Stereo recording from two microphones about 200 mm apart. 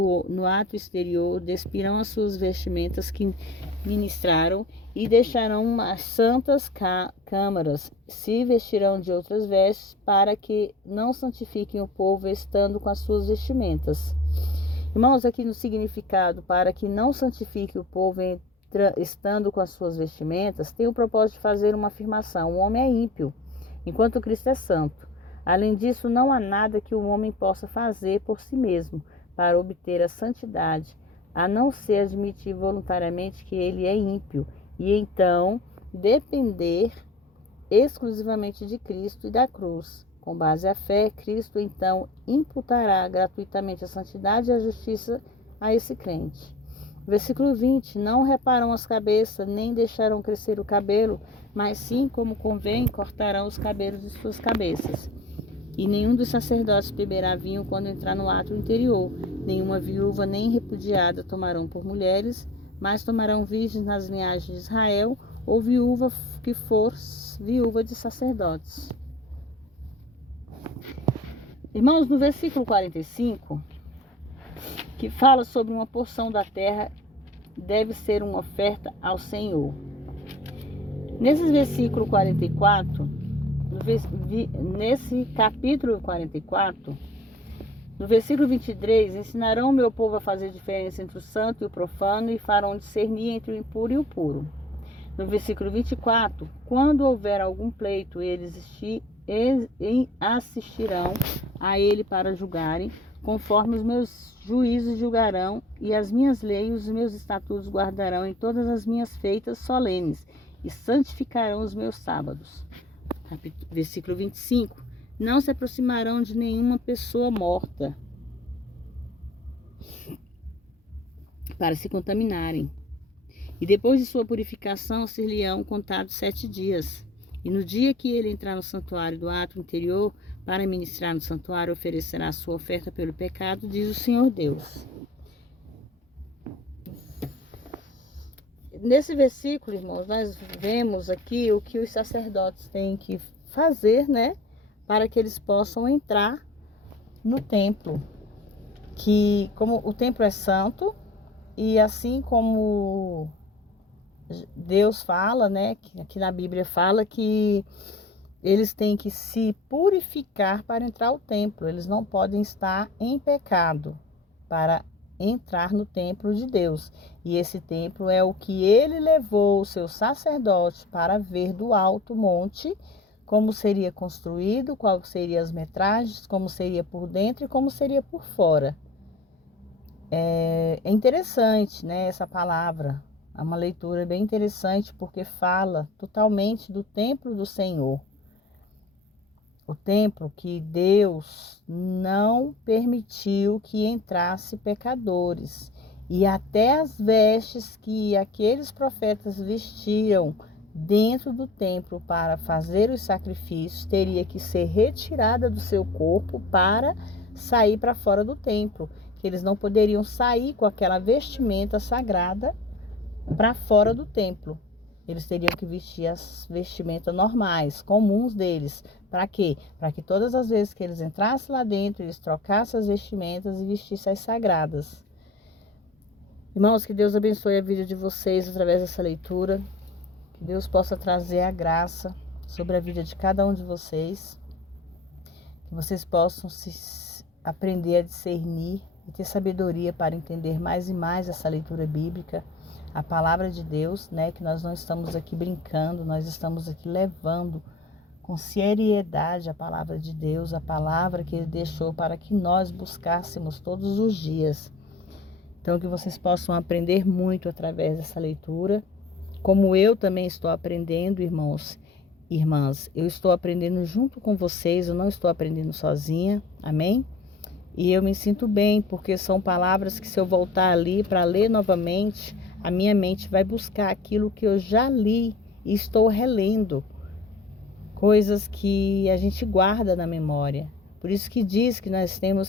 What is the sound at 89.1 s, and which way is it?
A woman's voice, 30° left (ahead or behind).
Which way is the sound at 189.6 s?
55° left (ahead or behind).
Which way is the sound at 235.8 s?
55° left (ahead or behind).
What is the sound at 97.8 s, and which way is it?
Speech, 40° left (ahead or behind).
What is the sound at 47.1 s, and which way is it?
Speech, 50° left (ahead or behind).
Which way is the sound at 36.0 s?
55° left (ahead or behind).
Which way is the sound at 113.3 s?
60° left (ahead or behind).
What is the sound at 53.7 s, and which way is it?
Speech, 45° left (ahead or behind).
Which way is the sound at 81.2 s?
30° left (ahead or behind).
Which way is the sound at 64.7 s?
60° left (ahead or behind).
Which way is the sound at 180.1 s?
55° left (ahead or behind).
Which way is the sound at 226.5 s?
55° left (ahead or behind).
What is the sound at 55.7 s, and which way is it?
Speech, 65° left (ahead or behind).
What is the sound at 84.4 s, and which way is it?
Speech, 40° left (ahead or behind).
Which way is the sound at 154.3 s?
55° left (ahead or behind).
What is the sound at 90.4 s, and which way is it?
Speech, 40° left (ahead or behind).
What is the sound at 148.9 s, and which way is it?
Speech, 60° left (ahead or behind).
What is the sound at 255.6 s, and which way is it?
Speech, 55° left (ahead or behind).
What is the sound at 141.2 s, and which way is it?
Speech, 45° left (ahead or behind).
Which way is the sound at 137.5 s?
70° left (ahead or behind).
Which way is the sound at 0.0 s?
60° left (ahead or behind).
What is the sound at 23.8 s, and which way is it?
Speech, 45° left (ahead or behind).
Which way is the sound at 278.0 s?
55° left (ahead or behind).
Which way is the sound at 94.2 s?
35° left (ahead or behind).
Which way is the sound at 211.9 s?
60° left (ahead or behind).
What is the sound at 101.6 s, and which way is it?
Speech, 50° left (ahead or behind).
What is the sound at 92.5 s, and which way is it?
A woman's voice, 25° left (ahead or behind).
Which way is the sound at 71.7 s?
45° left (ahead or behind).